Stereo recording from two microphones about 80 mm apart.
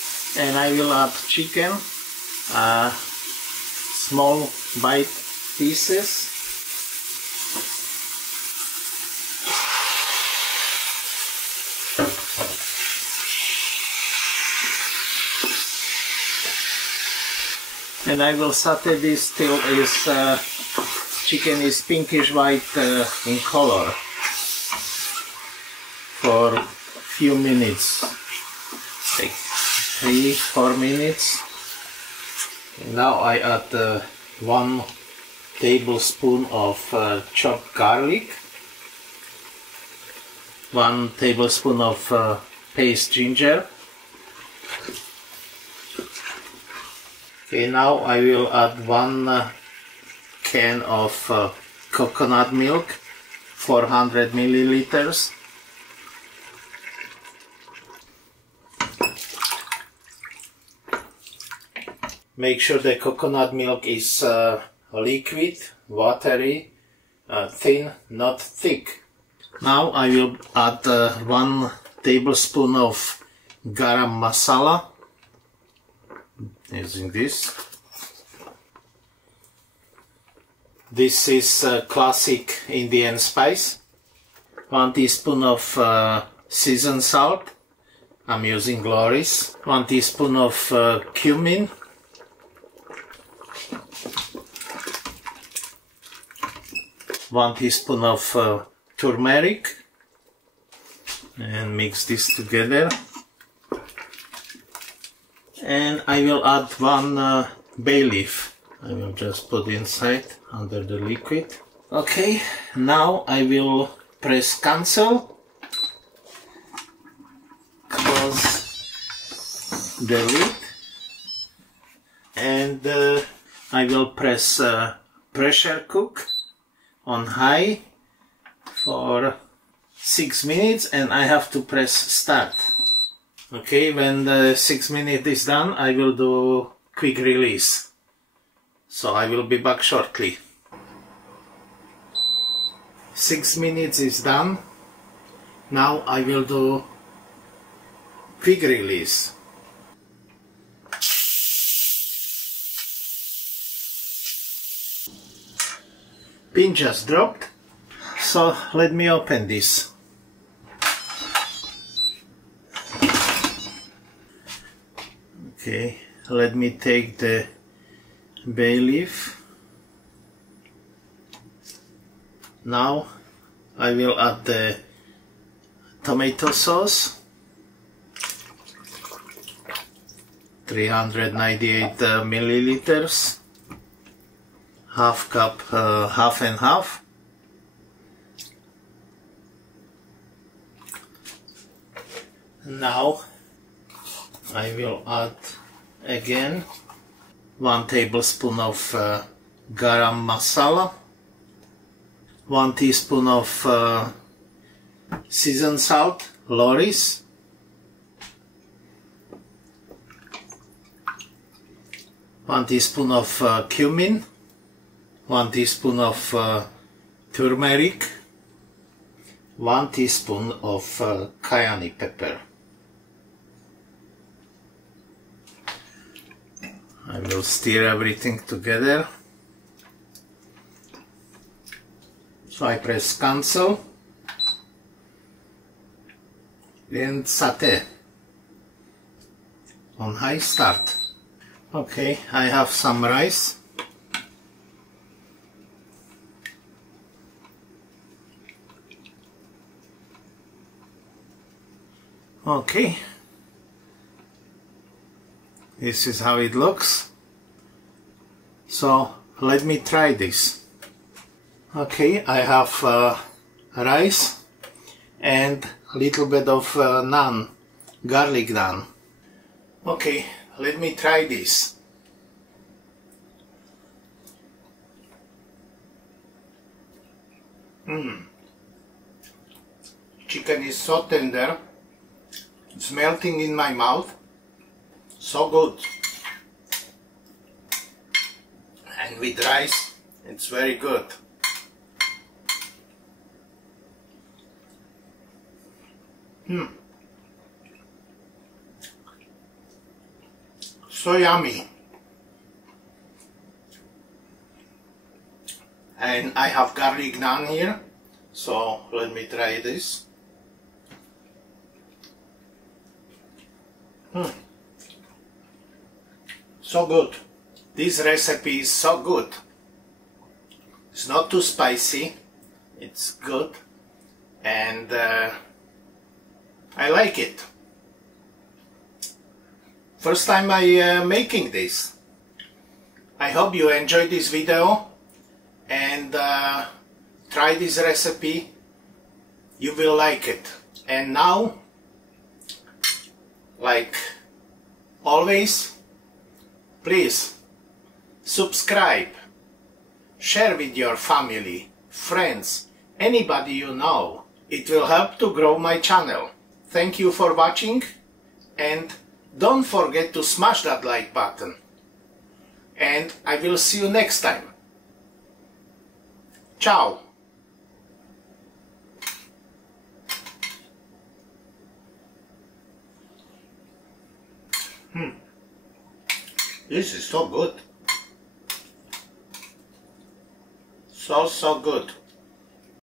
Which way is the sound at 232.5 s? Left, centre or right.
Left.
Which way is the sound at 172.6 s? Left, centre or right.
Centre.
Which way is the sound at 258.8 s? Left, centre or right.
Left.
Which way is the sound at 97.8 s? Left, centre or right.
Left.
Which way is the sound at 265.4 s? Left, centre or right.
Centre.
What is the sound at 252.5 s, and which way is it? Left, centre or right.
Speech, left.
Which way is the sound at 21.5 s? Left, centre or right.
Centre.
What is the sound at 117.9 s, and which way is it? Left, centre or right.
Dishes, centre.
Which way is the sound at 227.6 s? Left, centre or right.
Left.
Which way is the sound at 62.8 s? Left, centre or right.
Left.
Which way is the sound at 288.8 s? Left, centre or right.
Centre.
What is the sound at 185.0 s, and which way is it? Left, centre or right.
Speech, left.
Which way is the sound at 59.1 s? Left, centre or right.
Centre.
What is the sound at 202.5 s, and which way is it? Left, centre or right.
Speech, left.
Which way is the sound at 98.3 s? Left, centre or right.
Left.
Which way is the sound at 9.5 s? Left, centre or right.
Centre.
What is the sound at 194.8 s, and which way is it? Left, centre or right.
Speech, left.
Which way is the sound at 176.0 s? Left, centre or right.
Left.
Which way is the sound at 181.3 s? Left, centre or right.
Left.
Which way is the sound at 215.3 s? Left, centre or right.
Left.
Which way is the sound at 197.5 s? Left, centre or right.
Left.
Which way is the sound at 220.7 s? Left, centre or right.
Left.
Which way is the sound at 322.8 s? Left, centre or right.
Centre.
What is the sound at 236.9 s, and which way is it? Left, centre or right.
Speech, left.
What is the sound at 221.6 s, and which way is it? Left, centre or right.
Speech, left.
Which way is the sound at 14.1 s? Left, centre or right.
Centre.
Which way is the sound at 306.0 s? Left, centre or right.
Centre.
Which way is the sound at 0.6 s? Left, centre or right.
Left.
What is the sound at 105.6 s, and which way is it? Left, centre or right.
Speech, centre.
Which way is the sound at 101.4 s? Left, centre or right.
Left.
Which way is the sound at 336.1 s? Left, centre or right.
Centre.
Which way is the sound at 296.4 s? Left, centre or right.
Centre.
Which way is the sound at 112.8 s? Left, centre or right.
Left.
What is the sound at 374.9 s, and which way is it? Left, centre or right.
Dishes, centre.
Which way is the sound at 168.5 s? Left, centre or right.
Left.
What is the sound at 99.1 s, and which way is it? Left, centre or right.
Speech, left.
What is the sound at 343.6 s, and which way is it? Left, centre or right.
A man's voice, centre.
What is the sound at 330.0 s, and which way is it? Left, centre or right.
Speech, centre.